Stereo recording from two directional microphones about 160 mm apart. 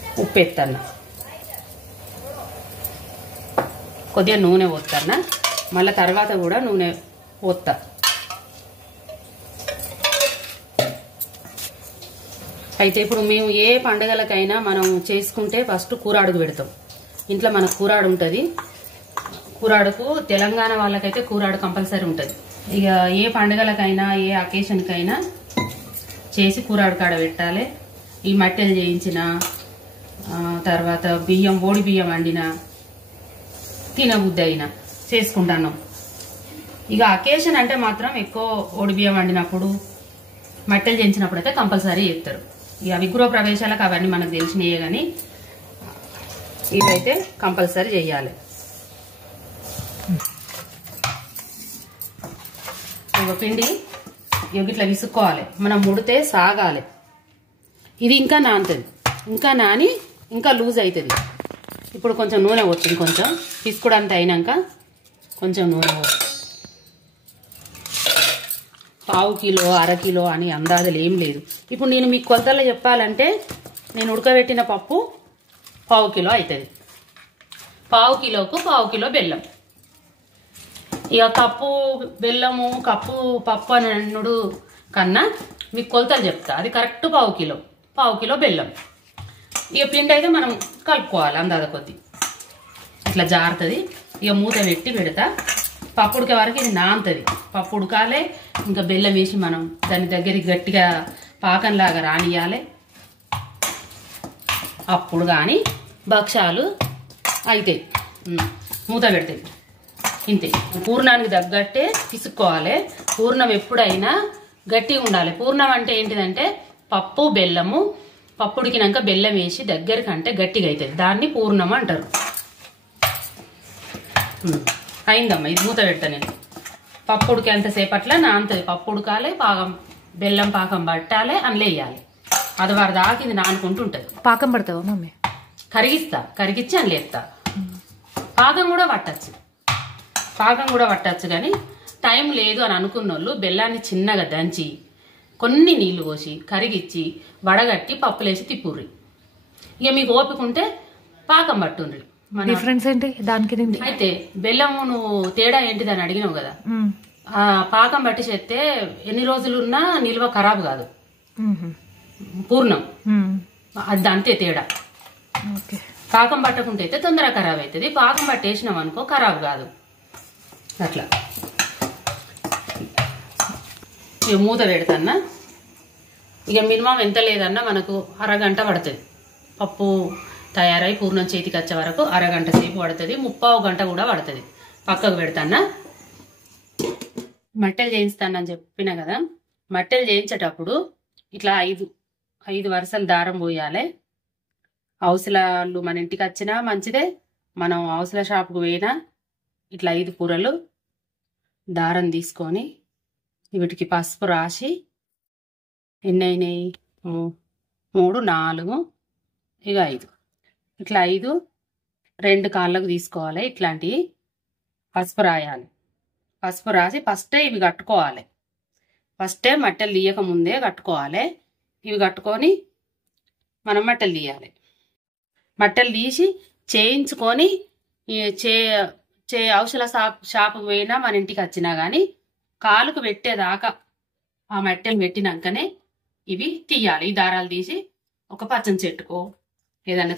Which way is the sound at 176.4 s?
20° right (ahead or behind).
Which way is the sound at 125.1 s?
10° right (ahead or behind).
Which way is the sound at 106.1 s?
30° right (ahead or behind).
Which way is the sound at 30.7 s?
10° right (ahead or behind).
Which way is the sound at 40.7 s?
10° right (ahead or behind).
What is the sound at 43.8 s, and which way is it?
A woman's voice, 10° right (ahead or behind).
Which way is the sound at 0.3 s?
25° right (ahead or behind).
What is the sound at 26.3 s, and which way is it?
Speech, 5° right (ahead or behind).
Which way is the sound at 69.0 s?
30° right (ahead or behind).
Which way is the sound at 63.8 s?
40° right (ahead or behind).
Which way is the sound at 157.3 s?
15° right (ahead or behind).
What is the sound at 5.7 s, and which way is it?
A woman's voice, 30° right (ahead or behind).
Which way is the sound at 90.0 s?
10° right (ahead or behind).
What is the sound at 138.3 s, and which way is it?
A woman's voice, 15° right (ahead or behind).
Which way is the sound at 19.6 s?
10° right (ahead or behind).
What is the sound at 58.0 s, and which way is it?
A woman's voice, 30° right (ahead or behind).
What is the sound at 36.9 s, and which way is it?
Speech, 10° right (ahead or behind).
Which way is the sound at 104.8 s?
10° right (ahead or behind).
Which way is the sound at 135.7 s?
10° right (ahead or behind).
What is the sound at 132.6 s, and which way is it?
A woman's voice, 10° right (ahead or behind).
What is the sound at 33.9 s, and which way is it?
Speech, 10° right (ahead or behind).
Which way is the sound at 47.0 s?
20° right (ahead or behind).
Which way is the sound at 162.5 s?
10° right (ahead or behind).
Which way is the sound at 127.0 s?
10° right (ahead or behind).